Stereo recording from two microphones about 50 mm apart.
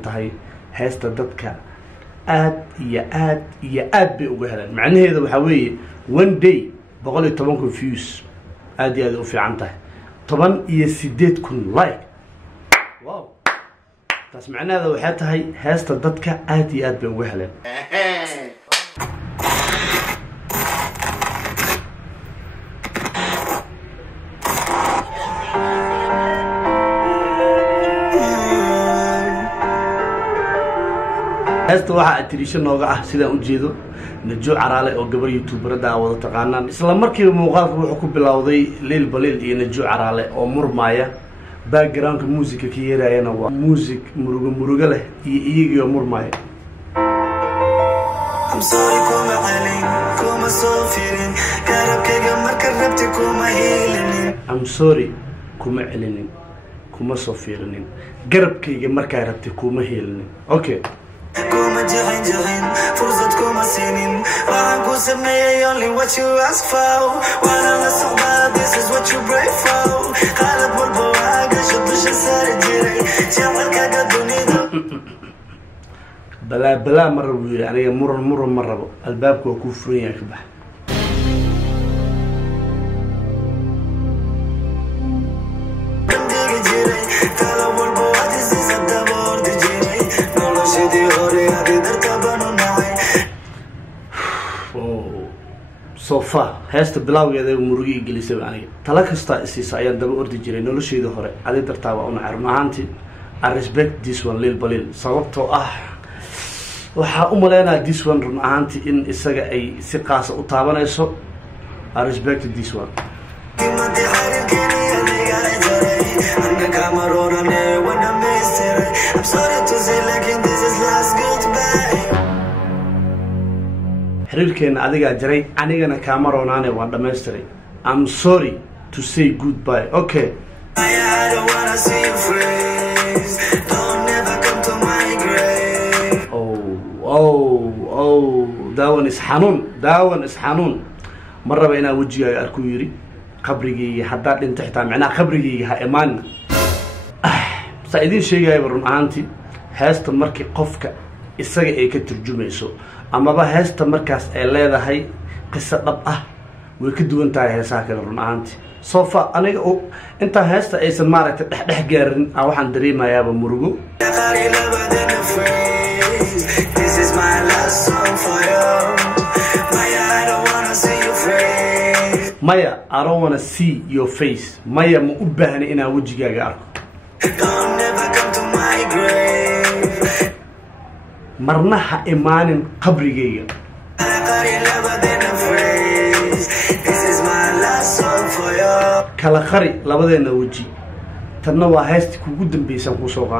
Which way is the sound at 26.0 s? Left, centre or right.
Centre.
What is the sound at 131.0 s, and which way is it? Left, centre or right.
Music, centre.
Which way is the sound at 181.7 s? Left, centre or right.
Centre.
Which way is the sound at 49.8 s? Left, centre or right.
Centre.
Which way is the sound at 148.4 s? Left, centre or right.
Centre.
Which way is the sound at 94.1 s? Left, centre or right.
Centre.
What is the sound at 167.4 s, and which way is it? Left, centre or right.
Music, centre.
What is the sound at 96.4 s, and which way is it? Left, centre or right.
A man's voice, centre.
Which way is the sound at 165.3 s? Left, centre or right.
Centre.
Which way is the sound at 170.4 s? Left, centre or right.
Centre.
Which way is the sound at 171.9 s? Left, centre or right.
Centre.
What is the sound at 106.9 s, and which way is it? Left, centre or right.
Speech, centre.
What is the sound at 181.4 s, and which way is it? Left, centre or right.
Speech, centre.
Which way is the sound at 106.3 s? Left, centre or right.
Centre.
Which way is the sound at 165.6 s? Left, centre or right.
Centre.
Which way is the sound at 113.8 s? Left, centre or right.
Centre.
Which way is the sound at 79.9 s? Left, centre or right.
Centre.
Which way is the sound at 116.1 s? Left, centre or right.
Right.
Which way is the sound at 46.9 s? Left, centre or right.
Centre.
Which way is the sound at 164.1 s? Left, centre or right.
Centre.